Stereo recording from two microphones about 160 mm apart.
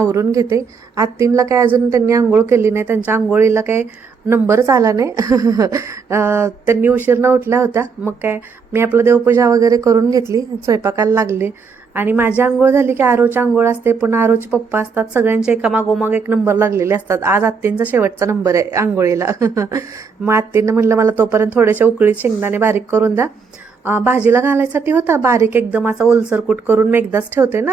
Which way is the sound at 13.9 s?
15° right (ahead or behind).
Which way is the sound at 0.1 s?
20° right (ahead or behind).